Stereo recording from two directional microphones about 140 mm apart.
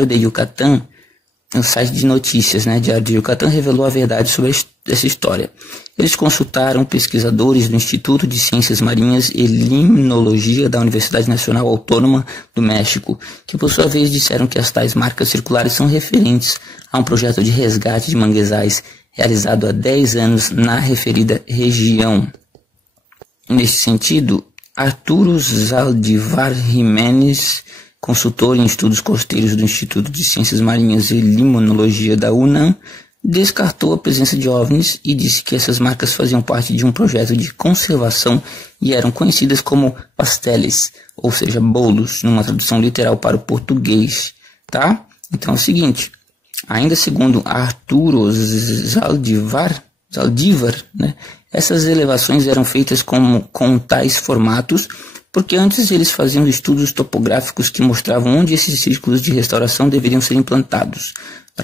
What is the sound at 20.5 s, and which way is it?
Speech, 25° left (ahead or behind).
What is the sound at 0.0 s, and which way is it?
Speech, 25° left (ahead or behind).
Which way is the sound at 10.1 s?
25° left (ahead or behind).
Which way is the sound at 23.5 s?
20° left (ahead or behind).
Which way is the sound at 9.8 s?
10° left (ahead or behind).